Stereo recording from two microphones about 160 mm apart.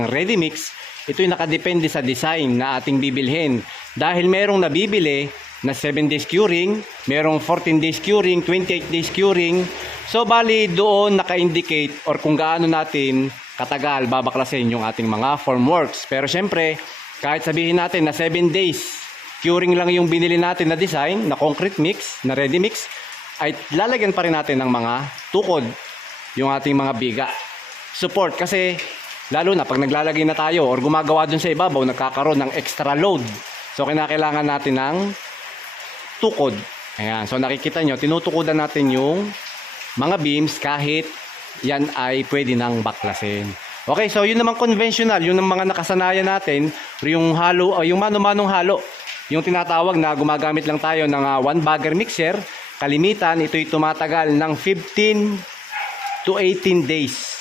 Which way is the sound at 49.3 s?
Centre (ahead or behind).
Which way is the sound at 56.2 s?
10° left (ahead or behind).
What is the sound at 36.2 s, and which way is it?
A man's voice, 5° left (ahead or behind).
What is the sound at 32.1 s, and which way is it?
A man's voice, 10° left (ahead or behind).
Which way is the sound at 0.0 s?
5° left (ahead or behind).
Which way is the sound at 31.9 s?
25° left (ahead or behind).